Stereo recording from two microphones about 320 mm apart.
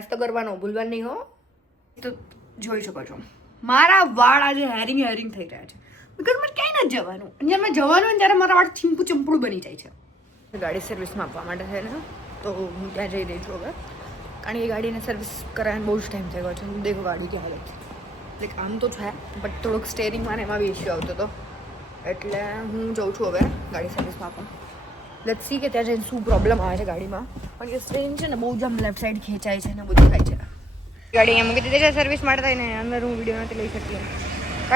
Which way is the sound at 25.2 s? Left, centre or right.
Centre.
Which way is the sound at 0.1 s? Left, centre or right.
Centre.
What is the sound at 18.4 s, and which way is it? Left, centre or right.
Speech, right.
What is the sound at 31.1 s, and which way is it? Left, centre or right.
A woman's voice, centre.